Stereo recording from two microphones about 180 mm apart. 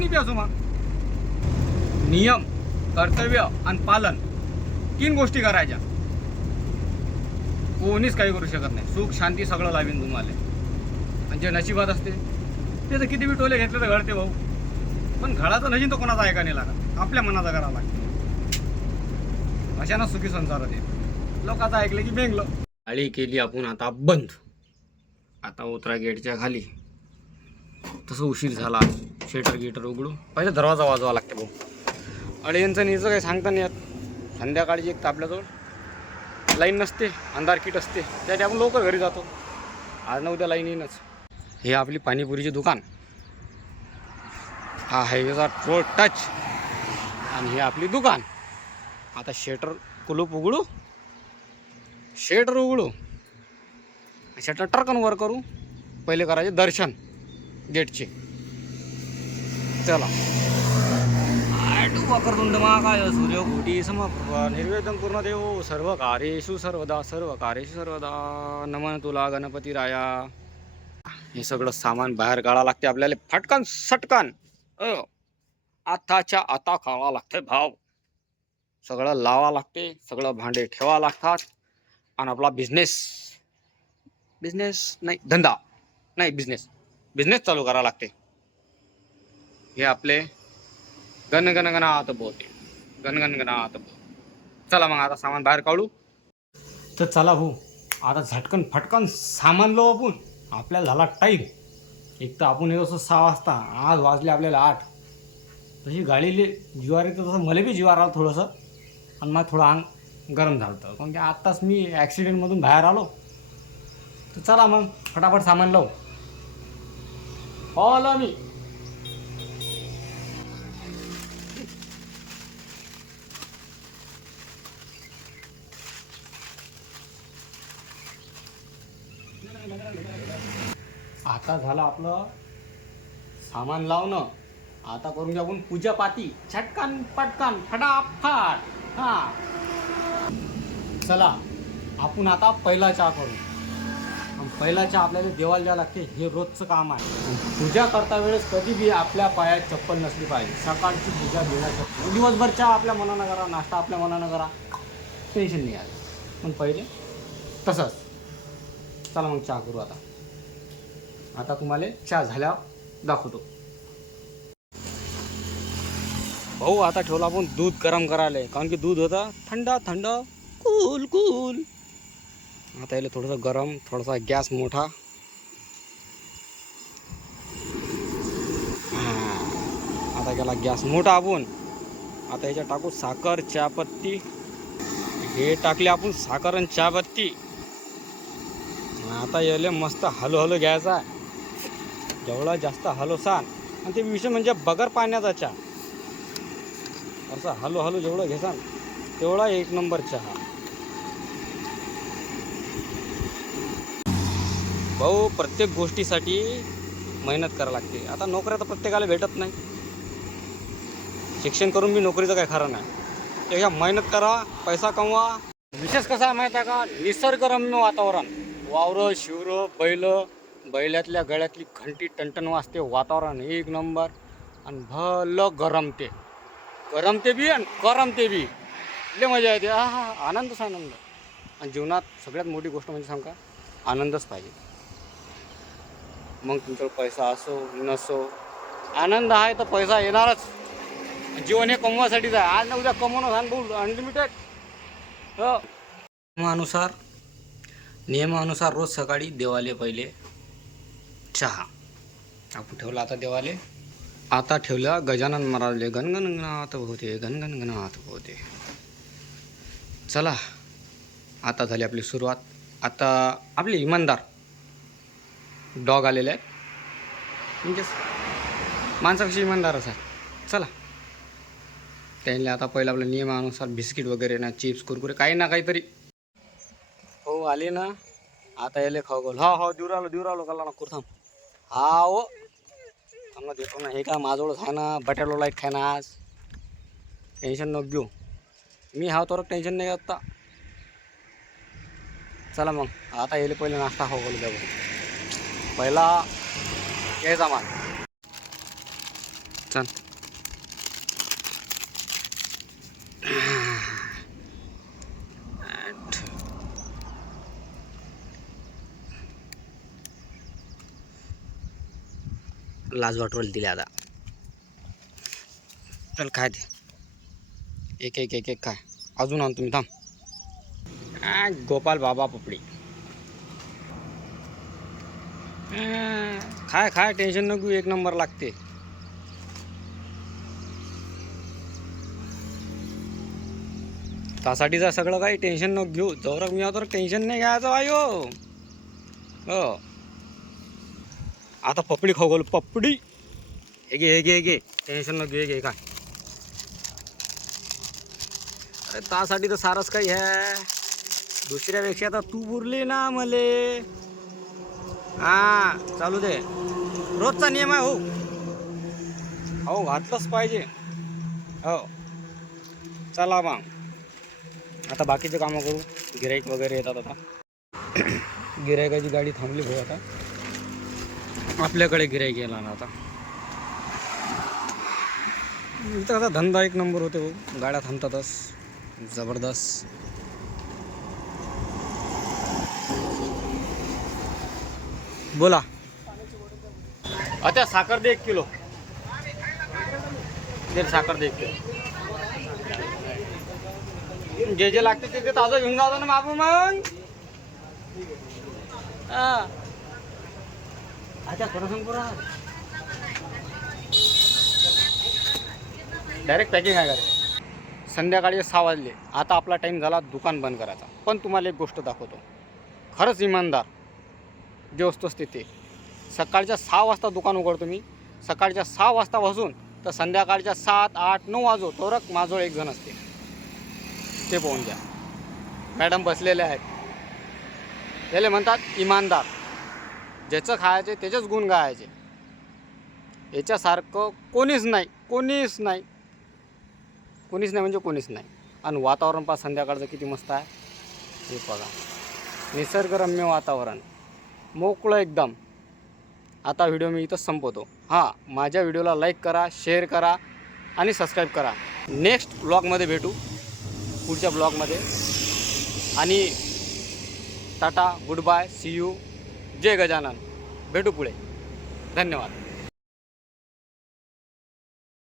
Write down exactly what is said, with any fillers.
नियम, कर्तव्य आणि पालन तीन गोष्टी करायच्या. कोणीच काही करू शकत नाही. सुख शांती सगळं लावीन तुम्हाला. म्हणजे नशिबात असते ते तर किती बी टोले घेतले तर घडते भाऊ. पण घडाचं नशीब तो कोणाचा ऐका नाही लागत, आपल्या मनाचा करावा लागतो. अशानं सुखी संसार आहे. लोकांचं ऐकलं की बेंगलो. आळी केली आपण आता बंद. आता उतरा गेटच्या खाली. तसं उशीर झाला. शेटर गेटर उघडू. पहिले दरवाजा वाजवा लागते भाऊ. अळींचं नीचं काही सांगता नाही येत. संध्याकाळची एक तर आपल्याजवळ लाईन नसते, अंधार किट असते, त्यासाठी आपण लवकर घरी जातो. आज ना उद्या लाईन येईनच. हे आपली पाणीपुरीची दुकान. हा हायवेचा रोड टच आणि हे आपली दुकान. आता शेटर कुलूप उघडू, शेटर उघडू, शटर टर्कन वर करू. पहिले करायचे दर्शन गेटचे. चला. वक्रतुंड महाकाय सूर्यकोटी समप्रभा निर्वेदं पूर्णदेव सर्व कार्येषु सर्वदा सर्व कार्येषु सर्वदा नमन तुला गणपती राया. हे सगळं सामान बाहेर काढा लागते आपल्याला. फटकन सटकन आताच्या आता काढा लागते भाव. सगळं लावा लागते, सगळं भांडे ठेवा लागतात. आणि आपला बिझनेस बिझनेस नाही धंदा नाही बिझनेस बिझनेस चालू करावा लागते. हे आपले गणगणगणात बोते गणगणगणात बोते. चला मग आता सामान बाहेर काढू. तर चला भाऊ आता झटकन फटकन सामान लो आपण. आपल्याला झाला टाईम. एक तर आपण येतो सहा वाजता, आज वाजले आपल्याला आठ. तशी गाडीले जीवार येतं तसं मला बी जीवार आलं थोडंसं. आणि मग थोडं अंग गरम झालं होतं कारण की आत्ताच मी ॲक्सिडेंटमधून बाहेर आलो. तर चला मग फटाफट सामान लावू. आला मी. आता झालं आपलं सामान लावणं. आता करून घ्या आपण पूजा पाती. छटकन पटकन फटाफट. हा चला आपण आता पहिला चहा करू. पहिला चहा आपल्याला देवाला द्यावं लागते. हे रोजचं काम आहे. पूजा करता वेळेस कधी बी आपल्या पायात चप्पल नसली पाहिजे. सकाळची पूजा बिना चप्पल. दिवसभर चहा आपल्या मनानं करा, नाश्ता आपल्या मनानं करा, टेन्शन नाही आलं. पण पहिले तसंच. चला मग चहा करू. आता आता तुम्हाला चहा झाल्यावर दाखवतो. भाऊ आता ठेवलं आपण दूध गरम करायला. कारण की दूध होता थंड थंड कूल कूल. आता याला थोडंसं गरम, थोडासा गॅस मोठा. आता गेला गॅस मोठा आपण. आता याच्यात टाकू साखर, चहापत्ती. हे टाकले आपण साखर आणि चहापत्ती. आता याले मस्त हलो हलो घ्यायचा आहे. जेवढा जास्त हलोसान. आणि ते विषय म्हणजे बगर पाण्याचा चहा. असं हलो हलो जेवढं घेसान तेवढा एक नंबर चहा. भाऊ प्रत्येक गोष्टीसाठी मेहनत करावी लागते. आता नोकऱ्या तर प्रत्येकाला भेटत नाही. शिक्षण करून मी नोकरीचं काय खरं नाही. त्याच्या मेहनत करा, पैसा कमवा. विशेष कसा आहे माहीत आहे का? निसर्गरम्य वातावरण. वावरं शिवरं बैल, बैलातल्या गळ्यातली घंटी टणटण वाजते. वातावरण एक नंबर. आणि भलं गरमते गरमते बी आणि गरमते बी. लय मजा येते. हा हा आनंदच आनंद. आणि जीवनात सगळ्यात मोठी गोष्ट म्हणजे सांग का, आनंदच पाहिजे. मग तुमच्याकडे पैसा असो नसो, आनंद आहे तर पैसा येणारच. जीवन हे कमवासाठीच आहे. आज ना उद्या कमवणं झालं बोल अनलिमिटेड. हो अनुसार नियमानुसार रोज सकाळी देवाले पहिले चहा आपण ठेवला. आता देवाले आता ठेवला गजानन महाराजले गणगणगणात होते गणगणगणात होते. चला आता झाली आपली सुरुवात. आता आपले इमानदार डॉग आलेले आहेत, म्हणजे माणसापेक्षा इमानदारच आहे. चला त्यांना आता पहिलं आपल्या नियमानुसार बिस्किट वगैरे ना, चिप्स कुरकुरे काही ना काहीतरी हो आले ना. आता याले खाऊ गोल हा हो देऊ राहिलो देऊ राहिलो कल्ला ना कुरथाम हा हो थांबा देतो ना. हे का माझोळच आहे ना, बटाटो लाईट खाय ना. आज टेन्शन नको घेऊ, मी हा तर टेन्शन नाही आता. चला मग आता याले पहिले नाश्ता खाऊ गोल द्या. पहिला यायचा मान चल लाज वाटवल दिले. आता चल काय ते एक एक एक एक काय अजून आण तुम्ही थांब. गोपाल बाबा पपडी खाय खाय टेन्शन नको, एक नंबर लागते. त्यासाठीचं सगळं काही टेन्शन नको घेऊ. जवळ मी तर टेन्शन नाही घ्यायचं आयो हो. आता पपडी खाऊ घालू पपडी. हे घे हे घे हे घे टेन्शन नको घे घे काय. अरे त्यासाठी तर सारंच काही आहे. दुसऱ्यापेक्षा आता तू बुरली ना मले. हा चालू दे, रोजचा नियम आहे हो. हो घातलंच पाहिजे हो. चला मग आता बाकीचे कामं करू. गिराईक वगैरे येतात आता. गिरायकाची गाडी थांबली भाऊ. आता आपल्याकडे गिराईक गेला ना. आता इथं आता धंदा एक नंबर होते भाऊ. गाड्या थांबतातच जबरदस्त. बोला आता साखर दे एक किलो. दे साखर दे एक किलो. जे जे लागते ते ते ताजं घेऊन जातो ना बाबू. मग हां अच्छा थोडं सांग पुरा. डायरेक्ट पॅकिंग आहे का रे. संध्याकाळी सहा वाजले. आता आपला टाईम झाला दुकान बंद करायचा. पण तुम्हाला एक गोष्ट दाखवतो, खरंच इमानदार जे वस्तू असते ते. सकाळच्या सहा वाजता दुकान उघडतो मी. सकाळच्या सहा वाजतापासून तर संध्याकाळच्या सात आठ नऊ वाजो तोरक माझं एक जण असते. ते पाहून द्या. मॅडम बसलेले आहेत. त्याला म्हणतात इमानदार. ज्याचं खायचे त्याचेच गुण गायचे. याच्यासारखं कोणीच नाही कोणीच नाही कोणीच नाही म्हणजे कोणीच नाही. आणि वातावरण पहा संध्याकाळचं किती मस्त आहे. हे बघा निसर्गरम्य वातावरण मोकळं एकदम. आता व्हिडिओ मी इथंच संपवतो. हां माझ्या व्हिडिओला लाईक करा, शेअर करा आणि सबस्क्राईब करा. नेक्स्ट ब्लॉगमध्ये भेटू पुढच्या ब्लॉगमध्ये. आणि tata good bye C you. जय गजानन. भेटू पुढे. धन्यवाद.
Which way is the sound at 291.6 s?
65° left (ahead or behind).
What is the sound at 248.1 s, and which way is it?
Speech, centre (ahead or behind).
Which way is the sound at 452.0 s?
Centre (ahead or behind).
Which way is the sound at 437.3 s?
5° right (ahead or behind).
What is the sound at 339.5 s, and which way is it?
Speech, 5° left (ahead or behind).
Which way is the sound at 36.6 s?
5° left (ahead or behind).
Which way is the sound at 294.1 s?
75° left (ahead or behind).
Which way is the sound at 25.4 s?
5° left (ahead or behind).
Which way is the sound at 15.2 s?
5° left (ahead or behind).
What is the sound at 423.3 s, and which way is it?
Vehicle, 80° left.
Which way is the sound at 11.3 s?
5° left (ahead or behind).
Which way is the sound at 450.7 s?
5° right (ahead or behind).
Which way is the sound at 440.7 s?
65° left (ahead or behind).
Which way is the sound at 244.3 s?
45° left (ahead or behind).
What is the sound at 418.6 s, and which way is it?
Speech, 5° left (ahead or behind).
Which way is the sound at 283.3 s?
5° left (ahead or behind).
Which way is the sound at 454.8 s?
15° left (ahead or behind).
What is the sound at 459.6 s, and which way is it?
Speech, centre (ahead or behind).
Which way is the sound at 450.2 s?
70° left (ahead or behind).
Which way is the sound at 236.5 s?
Centre (ahead or behind).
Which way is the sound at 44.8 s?
5° left (ahead or behind).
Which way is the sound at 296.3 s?
55° left (ahead or behind).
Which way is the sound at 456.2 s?
55° left (ahead or behind).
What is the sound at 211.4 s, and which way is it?
Speech, 5° left (ahead or behind).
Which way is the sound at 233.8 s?
5° left (ahead or behind).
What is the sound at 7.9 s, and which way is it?
Speech, 5° left (ahead or behind).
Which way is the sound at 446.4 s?
5° right (ahead or behind).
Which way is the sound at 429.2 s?
30° left (ahead or behind).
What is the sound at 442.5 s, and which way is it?
Speech, 10° right (ahead or behind).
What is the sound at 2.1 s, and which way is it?
Speech, 5° left (ahead or behind).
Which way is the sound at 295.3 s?
70° left (ahead or behind).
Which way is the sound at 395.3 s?
5° left (ahead or behind).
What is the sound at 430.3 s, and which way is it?
Speech, 5° right (ahead or behind).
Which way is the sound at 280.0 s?
5° right (ahead or behind).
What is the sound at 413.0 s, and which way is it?
A woman's voice, 5° left (ahead or behind).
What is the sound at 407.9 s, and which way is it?
Speech, 10° left (ahead or behind).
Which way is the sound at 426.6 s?
70° left (ahead or behind).